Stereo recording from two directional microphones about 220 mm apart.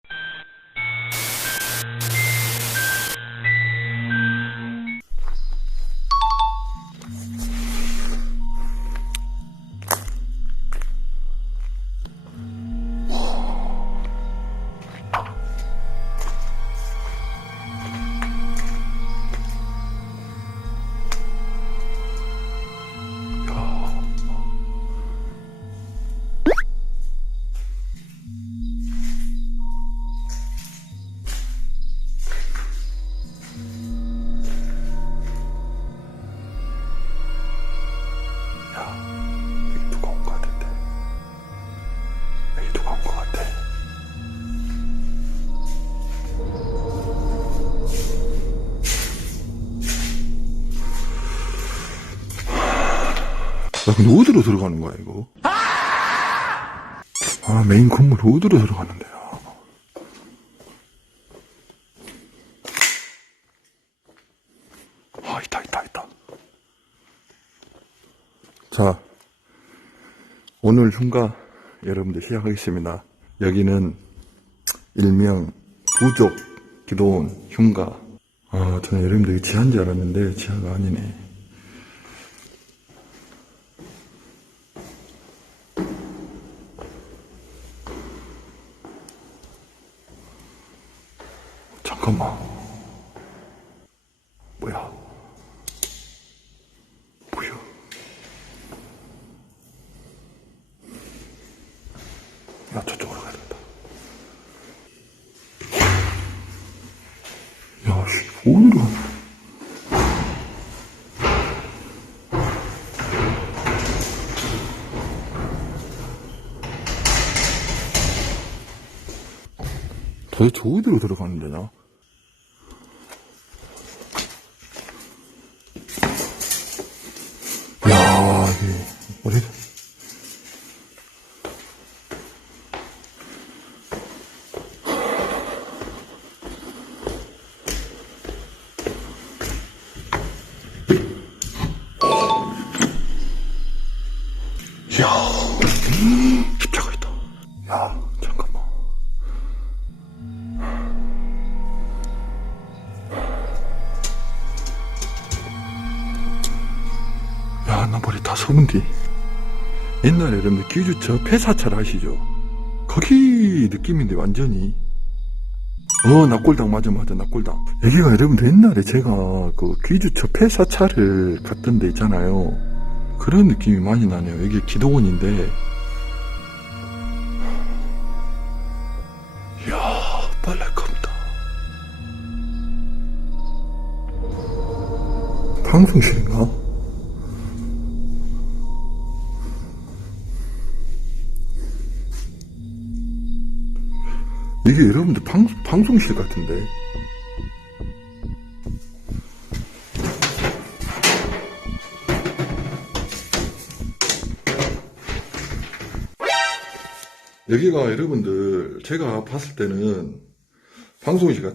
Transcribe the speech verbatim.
야, 근데 어디로 들어가는 거야, 이거? 아, 메인 건물 어디로 들어가는데요? 아, 있다, 있다, 있다. 자, 오늘 흉가 여러분들 시작하겠습니다. 여기는 일명 부족 기도원 흉가. 아, 저는 여러분들 지하인 줄 알았는데 지하가 아니네. 잠깐만. 뭐야? 뭐야? 야, 저쪽으로 가야 된다. 야, 씨, 어디로? 도대체 어디로 들어가는 데냐? 야, 이게, 어디, 이야, 십자가 있다. 야, 잠깐만. 야, 나 머리 다 서문디. 옛날에 여러분들 기주처 폐사찰 아시죠? 거기 느낌인데 완전히. 어, 납골당, 맞아 맞아, 납골당. 여기가 여러분들 옛날에 제가 그 기주처 폐사찰을 갔던 데 있잖아요. 그런 느낌이 많이 나네요. 여기 기도원인데. 이야, 빨래컵이다. 방송실인가? 이게 여러분들 방, 방송실 같은데. 여기가 여러분들 제가 봤을 때는 방송실 같아.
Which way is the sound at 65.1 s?
Centre (ahead or behind).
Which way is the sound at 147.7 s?
15° right (ahead or behind).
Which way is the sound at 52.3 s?
Centre (ahead or behind).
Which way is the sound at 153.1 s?
30° right (ahead or behind).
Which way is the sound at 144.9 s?
20° left (ahead or behind).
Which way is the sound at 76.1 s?
15° right (ahead or behind).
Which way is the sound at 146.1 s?
Centre (ahead or behind).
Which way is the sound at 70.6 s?
15° right (ahead or behind).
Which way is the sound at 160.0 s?
5° right (ahead or behind).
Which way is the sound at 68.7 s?
15° right (ahead or behind).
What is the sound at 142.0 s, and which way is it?
Music, centre (ahead or behind).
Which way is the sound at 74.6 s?
15° right (ahead or behind).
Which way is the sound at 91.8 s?
5° right (ahead or behind).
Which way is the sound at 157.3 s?
Centre (ahead or behind).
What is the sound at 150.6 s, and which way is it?
Music, 5° right (ahead or behind).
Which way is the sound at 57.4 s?
10° right (ahead or behind).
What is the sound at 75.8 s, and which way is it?
Music, centre (ahead or behind).